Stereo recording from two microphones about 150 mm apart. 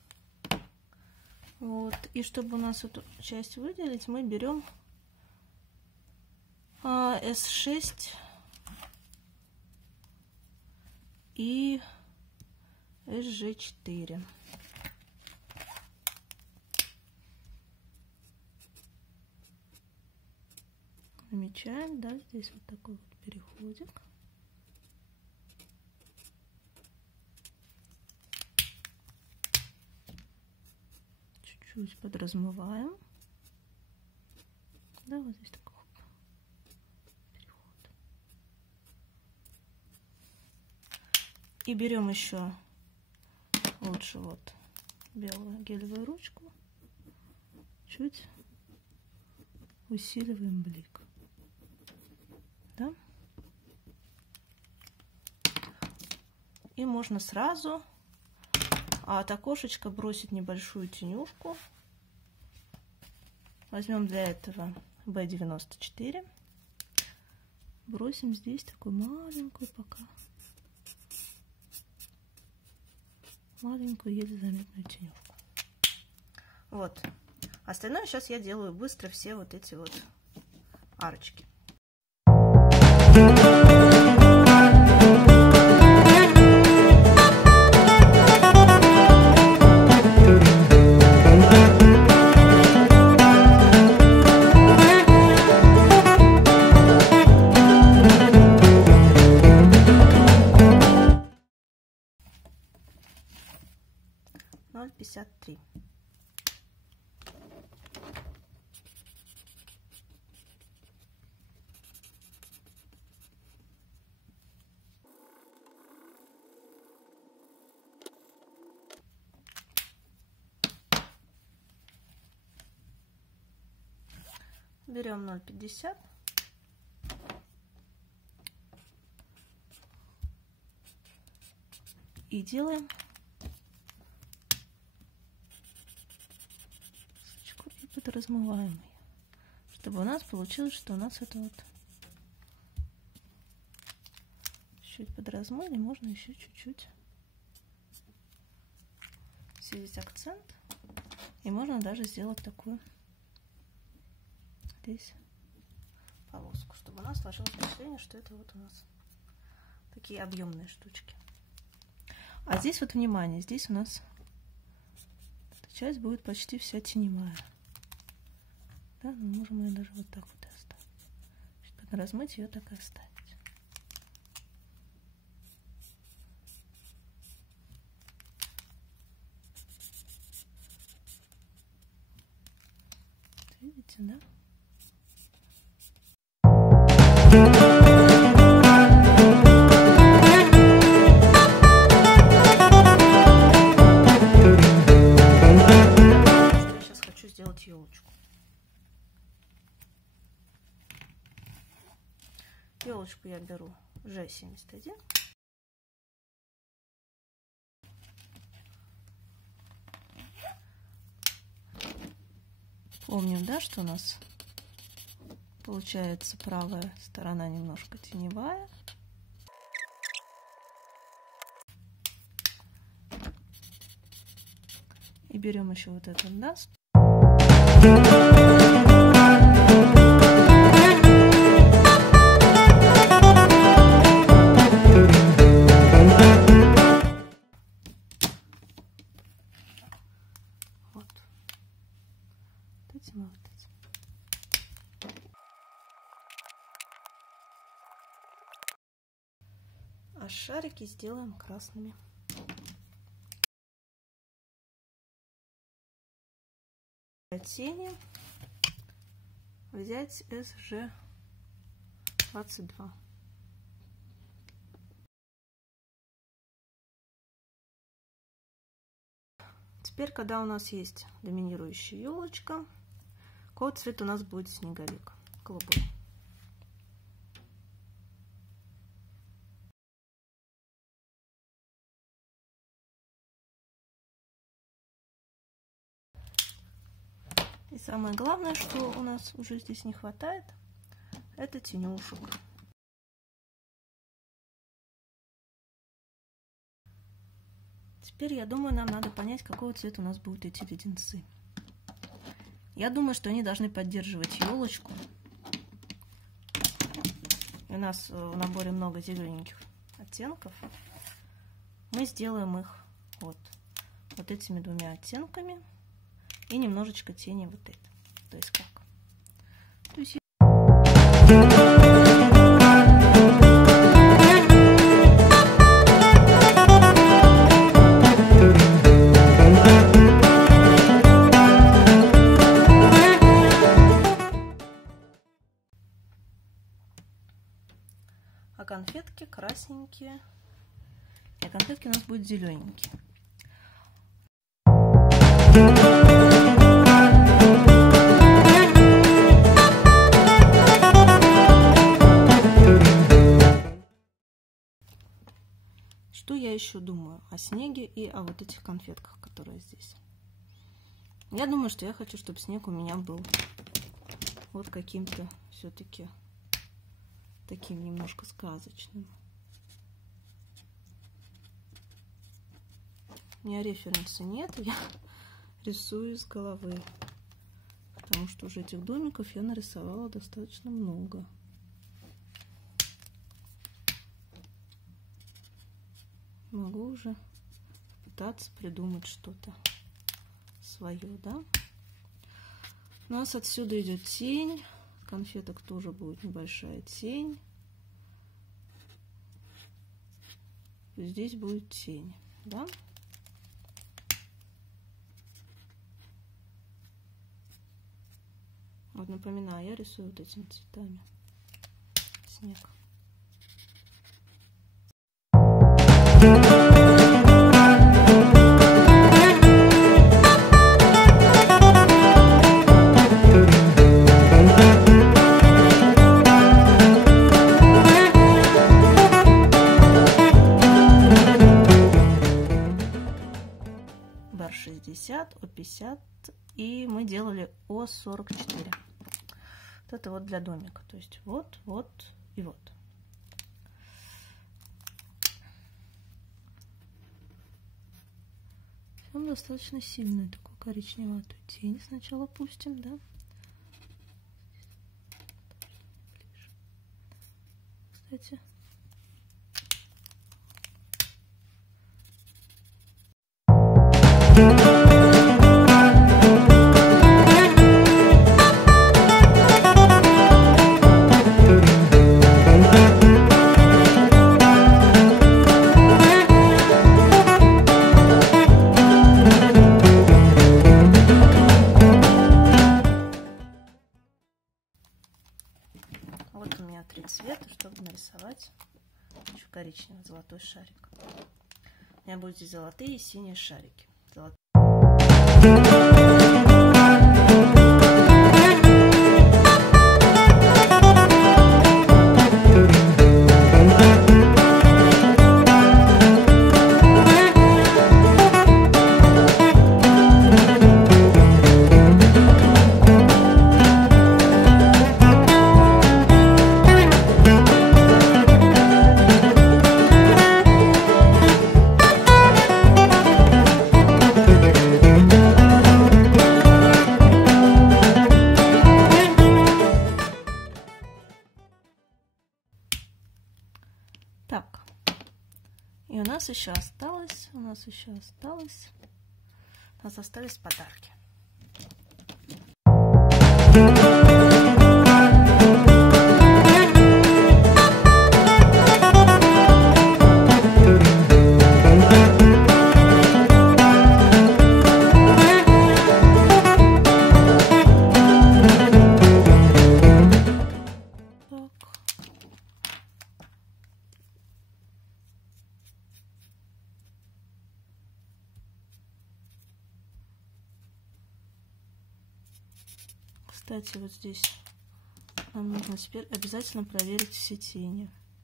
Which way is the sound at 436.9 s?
50° right (ahead or behind).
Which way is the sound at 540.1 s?
20° right (ahead or behind).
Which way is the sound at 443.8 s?
50° right (ahead or behind).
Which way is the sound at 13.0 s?
40° right (ahead or behind).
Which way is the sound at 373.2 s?
35° right (ahead or behind).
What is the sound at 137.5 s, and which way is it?
Writing, 60° right (ahead or behind).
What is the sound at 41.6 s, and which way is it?
Speech, 50° right (ahead or behind).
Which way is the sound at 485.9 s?
45° right (ahead or behind).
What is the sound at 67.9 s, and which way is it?
Speech, 65° right (ahead or behind).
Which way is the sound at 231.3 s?
Centre (ahead or behind).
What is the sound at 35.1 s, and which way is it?
Whispering, 65° right (ahead or behind).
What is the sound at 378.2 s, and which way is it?
Speech, 45° right (ahead or behind).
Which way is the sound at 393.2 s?
50° right (ahead or behind).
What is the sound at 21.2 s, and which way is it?
Speech, 60° right (ahead or behind).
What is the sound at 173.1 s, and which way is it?
Crumpling, 25° right (ahead or behind).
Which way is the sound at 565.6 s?
10° right (ahead or behind).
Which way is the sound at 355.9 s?
35° right (ahead or behind).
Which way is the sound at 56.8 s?
40° right (ahead or behind).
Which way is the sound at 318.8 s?
50° right (ahead or behind).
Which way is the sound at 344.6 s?
Centre (ahead or behind).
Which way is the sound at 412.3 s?
35° right (ahead or behind).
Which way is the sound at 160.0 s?
20° right (ahead or behind).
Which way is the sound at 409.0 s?
40° right (ahead or behind).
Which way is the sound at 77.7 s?
20° right (ahead or behind).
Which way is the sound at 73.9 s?
60° right (ahead or behind).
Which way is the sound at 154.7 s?
80° right.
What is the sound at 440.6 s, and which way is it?
Speech, 45° right (ahead or behind).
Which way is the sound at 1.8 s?
60° right (ahead or behind).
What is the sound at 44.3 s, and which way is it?
Speech, 50° right (ahead or behind).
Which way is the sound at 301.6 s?
30° left (ahead or behind).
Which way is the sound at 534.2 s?
50° right (ahead or behind).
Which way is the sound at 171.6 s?
75° right (ahead or behind).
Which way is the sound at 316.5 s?
45° right (ahead or behind).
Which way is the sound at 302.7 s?
70° right (ahead or behind).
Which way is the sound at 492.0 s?
35° right (ahead or behind).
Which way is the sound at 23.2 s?
60° right (ahead or behind).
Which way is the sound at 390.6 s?
45° right (ahead or behind).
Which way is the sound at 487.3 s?
45° right (ahead or behind).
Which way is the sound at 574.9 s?
25° left (ahead or behind).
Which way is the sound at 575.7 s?
40° right (ahead or behind).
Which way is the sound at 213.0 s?
60° right (ahead or behind).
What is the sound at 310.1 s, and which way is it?
Speech, 55° right (ahead or behind).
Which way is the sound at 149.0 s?
25° right (ahead or behind).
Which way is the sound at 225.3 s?
70° right (ahead or behind).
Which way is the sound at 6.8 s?
45° right (ahead or behind).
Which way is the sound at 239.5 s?
60° right (ahead or behind).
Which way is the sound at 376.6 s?
20° right (ahead or behind).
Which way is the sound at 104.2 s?
15° right (ahead or behind).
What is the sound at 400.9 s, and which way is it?
Speech, 50° right (ahead or behind).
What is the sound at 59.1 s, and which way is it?
Speech, 40° right (ahead or behind).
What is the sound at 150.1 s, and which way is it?
Speech, 60° right (ahead or behind).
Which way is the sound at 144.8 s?
60° right (ahead or behind).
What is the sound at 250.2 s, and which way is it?
A woman's voice, 30° right (ahead or behind).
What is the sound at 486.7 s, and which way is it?
Speech, 25° right (ahead or behind).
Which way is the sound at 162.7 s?
70° right (ahead or behind).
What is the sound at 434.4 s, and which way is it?
Music, 45° right (ahead or behind).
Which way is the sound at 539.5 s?
45° right (ahead or behind).